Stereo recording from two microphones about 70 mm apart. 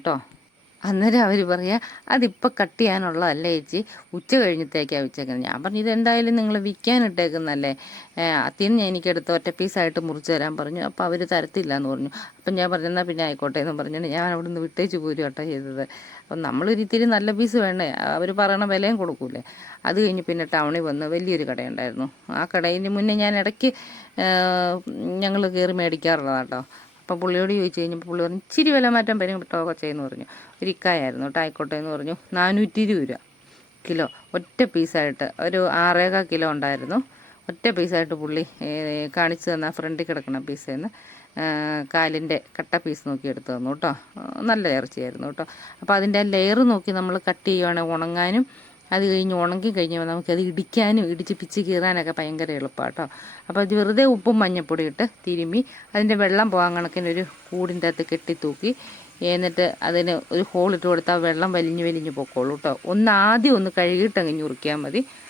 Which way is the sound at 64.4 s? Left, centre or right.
Centre.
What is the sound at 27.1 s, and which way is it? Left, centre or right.
Speech, left.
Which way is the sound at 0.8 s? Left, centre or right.
Left.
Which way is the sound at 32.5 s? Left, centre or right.
Centre.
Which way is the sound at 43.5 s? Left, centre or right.
Left.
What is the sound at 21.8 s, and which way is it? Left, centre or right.
Speech, left.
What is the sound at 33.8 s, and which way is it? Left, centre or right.
Speech, left.